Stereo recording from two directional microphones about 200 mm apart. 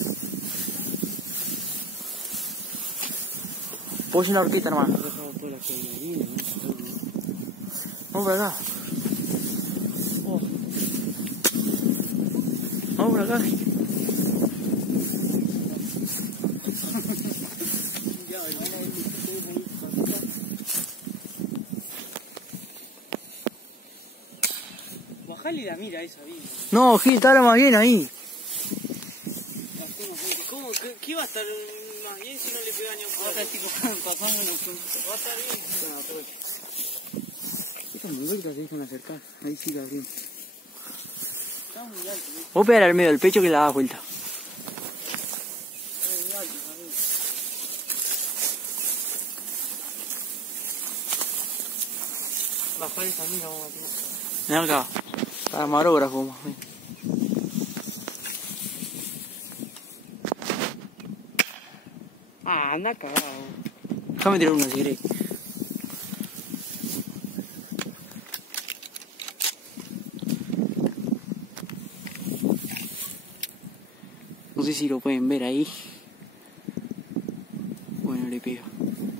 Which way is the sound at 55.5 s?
15° left (ahead or behind).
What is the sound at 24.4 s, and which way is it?
Mechanisms, 55° left (ahead or behind).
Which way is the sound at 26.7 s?
Centre (ahead or behind).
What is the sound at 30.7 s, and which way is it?
Speech, 60° left (ahead or behind).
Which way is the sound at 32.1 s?
45° left (ahead or behind).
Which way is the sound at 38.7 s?
60° left (ahead or behind).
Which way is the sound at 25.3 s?
50° left (ahead or behind).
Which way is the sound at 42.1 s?
Centre (ahead or behind).